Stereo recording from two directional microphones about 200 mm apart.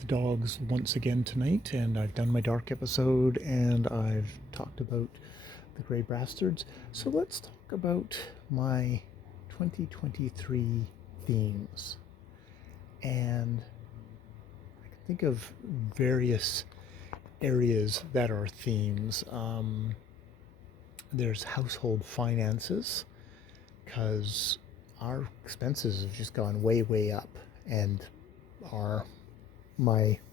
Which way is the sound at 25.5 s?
10° left (ahead or behind).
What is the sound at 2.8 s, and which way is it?
Speech, 15° left (ahead or behind).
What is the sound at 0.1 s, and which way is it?
Speech, 10° right (ahead or behind).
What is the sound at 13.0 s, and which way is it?
Speech, 20° left (ahead or behind).